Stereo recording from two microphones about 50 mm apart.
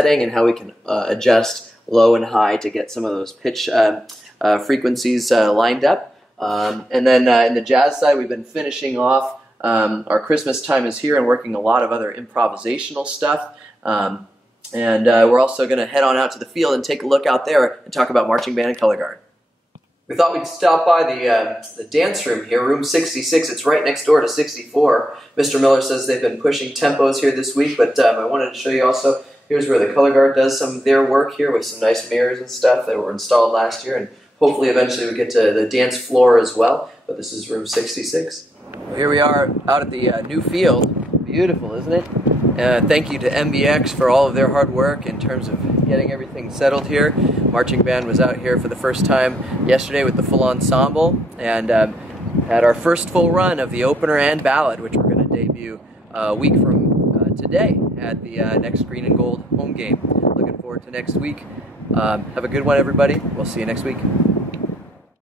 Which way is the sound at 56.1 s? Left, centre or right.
Right.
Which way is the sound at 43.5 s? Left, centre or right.
Centre.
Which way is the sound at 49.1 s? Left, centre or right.
Centre.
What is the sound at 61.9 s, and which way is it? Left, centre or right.
Speech, centre.